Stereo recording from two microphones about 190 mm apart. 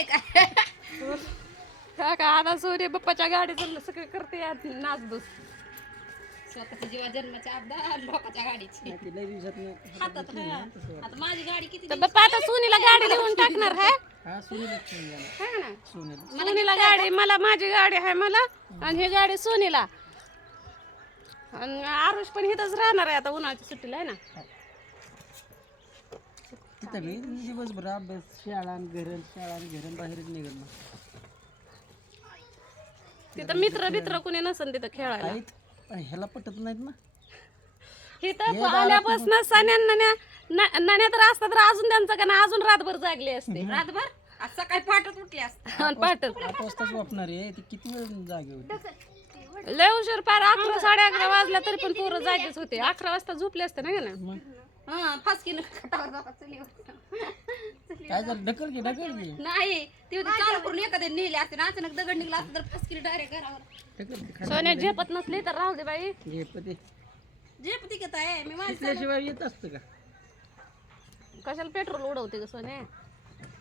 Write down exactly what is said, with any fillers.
का आता सोने बाप्पाच्या गाडीचं सगळं करते नाच बस स्वतःच्या जीवा जन्माच्या अपघात बाप्पाच्या गाडीची हातात आता माझी गाडी किती बाप्पा आता सोनीला गाडी देऊन टाकणार आहे सोनीला गाडी मला माझी गाडी आहे मला आणि ही गाडी सोनीला आणि आरुष पण इथंच राहणार आहे आता उन्हाळ्याच्या सुट्टीला आहे ना दिवसभर अभ्यास शाळा घरण शाळा घरण बाहेरच निघत ना तिथं मित्र मित्र कुणी नसन तिथं खेळायला ह्याला पटत नाहीत ना इथं आल्यापासून सण्या नाण्या तर असतात तर अजून त्यांचं का ना अजून रातभर जागले असते रातभर सकाळी पाठत उठले असतात पाठत आठ वाजताच वापणार आहे ती किती वेळ जागे होते लय उशीर पार अकरा साडे अकरा वाजला तरी पण पोरं जागेच होते अकरा वाजता झोपले असते ना ना हा फासकीनं खटावर बाबा चलीवर काय झालं ढकल की ढकल की नाही ते चालू करून एखाद्या नेले असते ना अचानक दगड निघला असता तर फासकीने डायरेक्ट घरावर सोन्या झेपत नसली तर राहू दे बाई झेपते झेपती का ताई मी माझ्याशिवाय येत असतं का कशाला पेट्रोल उडवते ग सोन्या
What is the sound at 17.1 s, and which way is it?
Speech, 15° right (ahead or behind).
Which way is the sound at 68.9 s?
55° right (ahead or behind).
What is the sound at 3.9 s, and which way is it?
Speech, 10° right (ahead or behind).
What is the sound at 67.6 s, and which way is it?
A woman's voice, 15° left (ahead or behind).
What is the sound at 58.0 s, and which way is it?
Speech, 25° left (ahead or behind).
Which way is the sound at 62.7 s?
60° left (ahead or behind).